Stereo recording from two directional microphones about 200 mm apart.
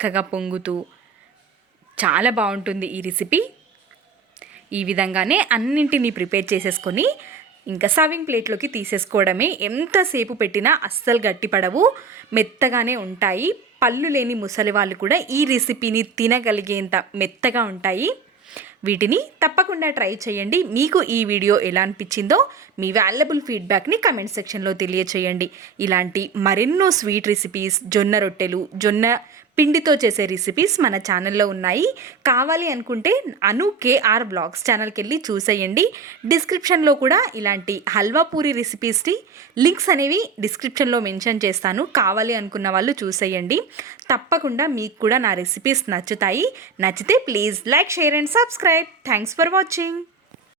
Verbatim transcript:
చక్కగా పొంగుతూ చాలా బాగుంటుంది ఈ రెసిపీ. ఈ విధంగానే అన్నింటినీ ప్రిపేర్ చేసేసుకొని ఇంకా సర్వింగ్ ప్లేట్లోకి తీసేసుకోవడమే. ఎంతసేపు పెట్టినా అస్సలు గట్టిపడవు, మెత్తగానే ఉంటాయి. పళ్ళు లేని ముసలి వాళ్ళు కూడా ఈ రెసిపీని తినగలిగేంత మెత్తగా ఉంటాయి. వీటిని తప్పకుండా ట్రై చేయండి. మీకు ఈ వీడియో ఎలా అనిపించిందో మీ వాల్యుబుల్ ఫీడ్బ్యాక్ని కమెంట్ సెక్షన్లో తెలియచేయండి. ఇలాంటి మరెన్నో స్వీట్ రెసిపీస్, జొన్న రొట్టెలు, జొన్న పిండితో చేసే రెసిపీస్ మన ఛానల్లో ఉన్నాయి. కావాలి అనుకుంటే అను కేఆర్ బ్లాగ్స్ ఛానల్కి వెళ్ళి చూసేయండి. డిస్క్రిప్షన్లో కూడా ఇలాంటి హల్వా పూరి రెసిపీస్ని లింక్స్ అనేవి డిస్క్రిప్షన్లో మెన్షన్ చేస్తాను. కావాలి అనుకున్న వాళ్ళు చూసేయండి. తప్పకుండా మీకు కూడా నా రెసిపీస్ నచ్చుతాయి. నచ్చితే please like, share and subscribe. Thanks for watching.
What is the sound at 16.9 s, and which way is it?
Speech, 10° right (ahead or behind).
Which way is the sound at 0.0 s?
10° right (ahead or behind).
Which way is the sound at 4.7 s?
5° right (ahead or behind).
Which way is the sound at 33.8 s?
15° right (ahead or behind).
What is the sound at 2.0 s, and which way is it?
A woman's voice, 5° right (ahead or behind).